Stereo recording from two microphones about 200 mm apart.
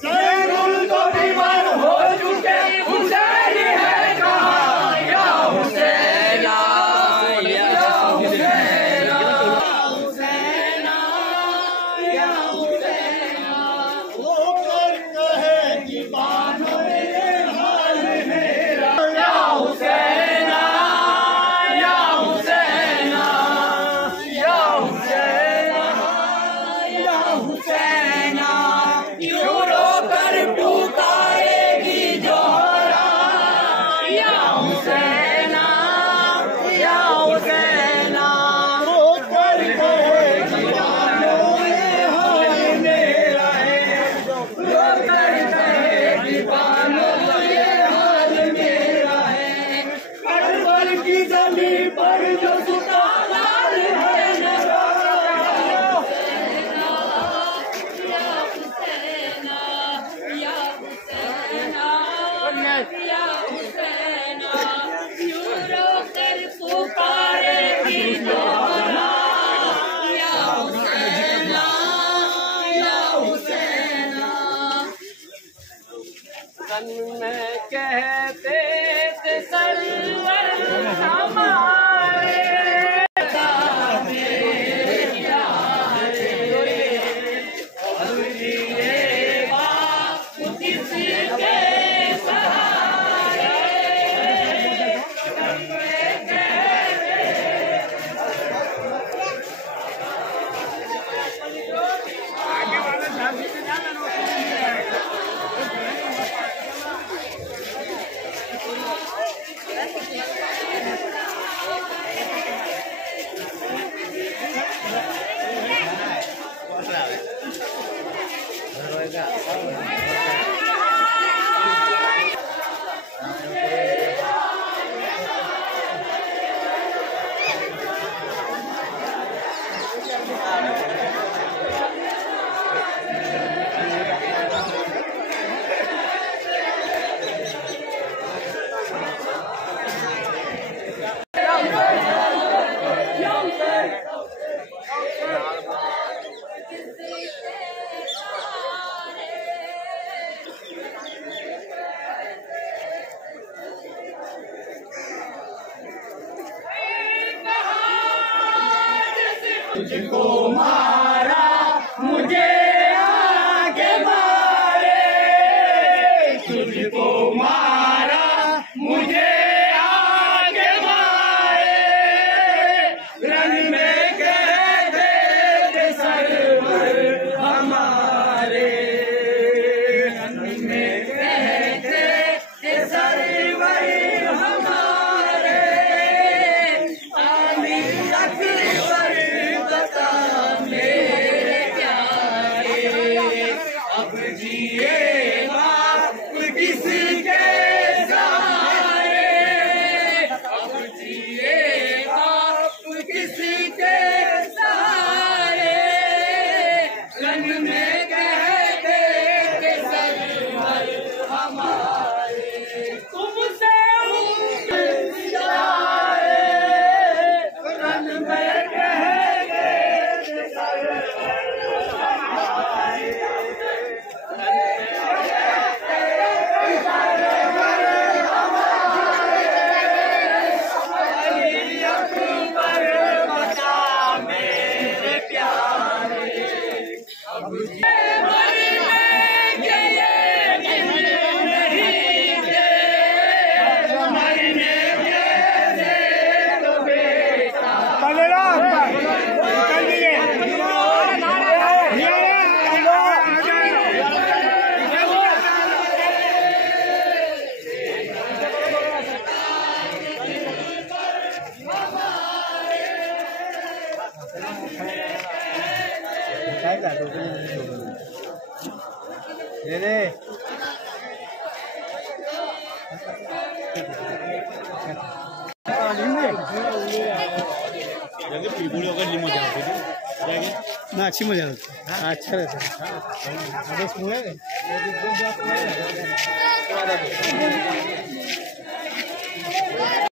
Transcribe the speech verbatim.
हुसैन तो बीमार हो चुके, हुसैन है कहाँ या हुसैन, या हुसैन, हुसैन या हुसैन, वो करता है दीवानों में हाल मेरा, या हुसैन या हुसैन, या हुसैन या हुसैन, क्यों रोकर पुकारेगी जोहरा, या हुसैन या हुसैन, रोकर कहेगी बानों में हाल मेरा है, रोकर कहेगी बानों में हाल मेरा है, करबल की जमीन पर जो सुतालाल है नरा, या हुसैन, यूं रोकर पुकारेगी जोहरा, या हुसैन या हुसैन, तन में कहते थे सरवर हमारे, तुझको मारा मुझे आगे मारे, तुझको मारा मुझे आगे मारे, रन में कहते थे सरवर हमारे, रन में कहते थे सरवर हमारे, आमीर अकबर मेरे प्यारे, अब जिएगा किसके सहारे, अब जिएगा किसके सहारे, रन में कहते थे सरवर हमारे, तुमसे रन में दे दे ना, अच्छी मजा आता है, अच्छा रहता है, बस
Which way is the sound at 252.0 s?
35° left (ahead or behind).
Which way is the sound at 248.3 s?
5° left (ahead or behind).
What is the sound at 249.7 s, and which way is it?
Chatter, centre (ahead or behind).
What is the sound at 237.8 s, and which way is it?
Music, 55° left (ahead or behind).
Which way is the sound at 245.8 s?
50° left (ahead or behind).